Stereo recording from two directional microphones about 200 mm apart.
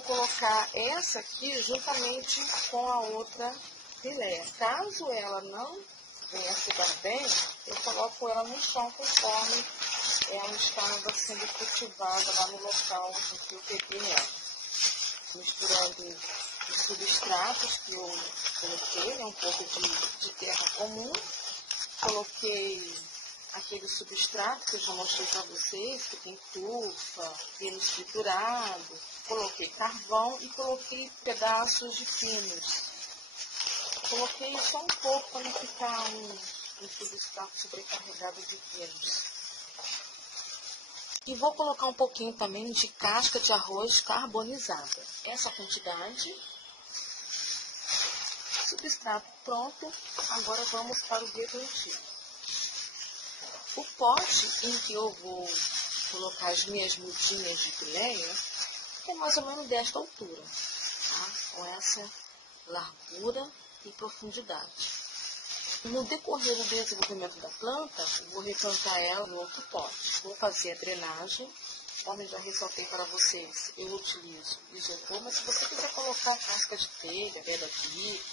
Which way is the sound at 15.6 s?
15° left (ahead or behind).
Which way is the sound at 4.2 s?
15° left (ahead or behind).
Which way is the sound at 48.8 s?
15° left (ahead or behind).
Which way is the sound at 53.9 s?
15° left (ahead or behind).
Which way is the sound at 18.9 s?
10° left (ahead or behind).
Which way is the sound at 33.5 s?
Centre (ahead or behind).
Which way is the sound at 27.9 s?
10° left (ahead or behind).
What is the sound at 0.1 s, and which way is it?
Speech, 15° left (ahead or behind).